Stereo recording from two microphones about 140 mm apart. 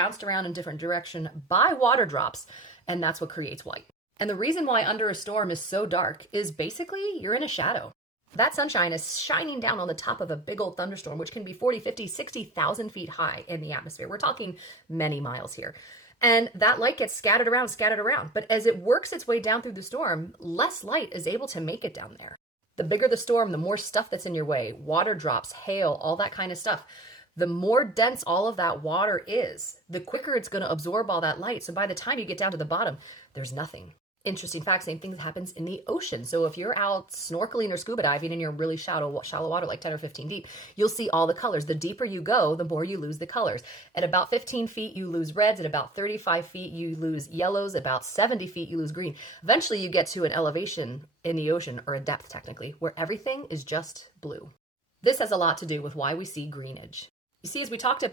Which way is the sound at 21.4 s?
20° left (ahead or behind).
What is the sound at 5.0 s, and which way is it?
Speech, 35° left (ahead or behind).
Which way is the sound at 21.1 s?
35° left (ahead or behind).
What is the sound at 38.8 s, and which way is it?
Speech, 30° left (ahead or behind).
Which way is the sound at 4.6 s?
50° left (ahead or behind).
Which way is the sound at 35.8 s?
25° left (ahead or behind).